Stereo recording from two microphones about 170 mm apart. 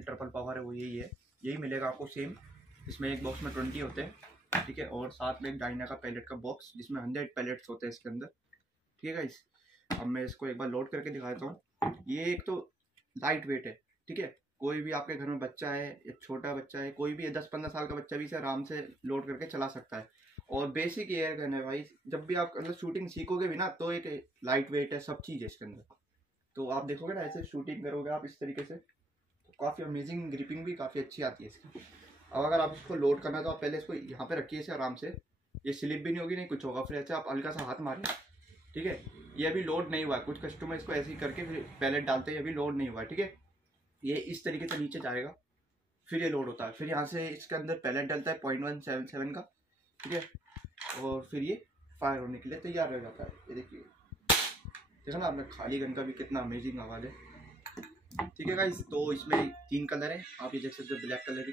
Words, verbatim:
Triple power है वो यही है, यही मिलेगा आपको सेम। इसमें एक बॉक्स में ट्वेंटी होते हैं, ठीक है, और साथ में एक डायना का पैलेट का बॉक्स जिसमें हंड्रेड पैलेट्स होते हैं इसके अंदर, ठीक है गाइस। अब मैं इसको एक बार लोड करके दिखाता हूँ। ये एक तो लाइट वेट है, ठीक है, कोई भी आपके घर में बच्चा है या छोटा बच्चा है, कोई भी दस पंद्रह साल का बच्चा भी इसे आराम से लोड करके चला सकता है। और बेसिक एयर गन है भाई, जब भी आप मतलब शूटिंग सीखोगे भी ना तो एक लाइट वेट है, सब चीज़ है इसके अंदर। तो आप देखोगे ना ऐसे शूटिंग करोगे आप इस तरीके से तो काफ़ी अमेजिंग ग्रिपिंग भी काफ़ी अच्छी आती है इसकी। अब अगर आप इसको लोड करना है तो आप पहले इसको यहाँ पे रखिए इसे आराम से, ये स्लिप भी नहीं होगी नहीं कुछ होगा। फिर ऐसे आप हल्का सा हाथ मारें, ठीक है, ये अभी लोड नहीं हुआ है, कुछ कस्टमर इसको ऐसे ही करके फिर पैलेट डालते हैं, अभी लोड नहीं हुआ है, ठीक है। ये इस तरीके से नीचे जाएगा फिर ये लोड होता है, फिर यहाँ से इसके अंदर पैलेट डलता है पॉइंट वन सेवन सेवन का, ठीक है, और फिर ये फायर होने के लिए तैयार हो जाता है। ये देखिए, देखो ना आपने खाली गन का भी कितना अमेजिंग आवाज़ है, ठीक है गाइस। तो इसमें तीन कलर हैं, आप ये देख सकते हो, ब्लैक कलर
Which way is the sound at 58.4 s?
10° right (ahead or behind).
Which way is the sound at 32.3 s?
10° right (ahead or behind).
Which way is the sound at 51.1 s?
10° right (ahead or behind).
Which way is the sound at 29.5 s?
20° right (ahead or behind).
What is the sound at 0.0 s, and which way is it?
Speech, 10° right (ahead or behind).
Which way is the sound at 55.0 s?
25° right (ahead or behind).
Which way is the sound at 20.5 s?
5° right (ahead or behind).